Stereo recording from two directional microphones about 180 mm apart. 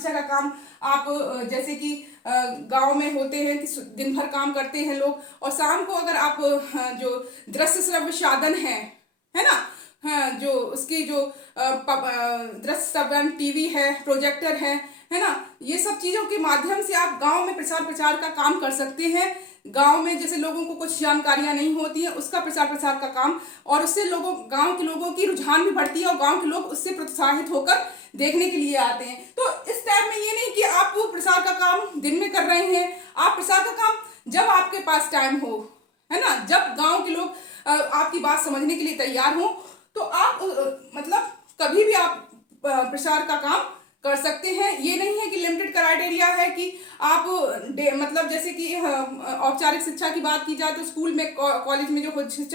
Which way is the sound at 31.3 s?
20° left (ahead or behind).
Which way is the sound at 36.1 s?
20° left (ahead or behind).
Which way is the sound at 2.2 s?
20° left (ahead or behind).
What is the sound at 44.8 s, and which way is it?
A woman's voice, 20° left (ahead or behind).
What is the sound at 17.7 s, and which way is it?
A woman's voice, 20° left (ahead or behind).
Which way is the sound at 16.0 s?
20° left (ahead or behind).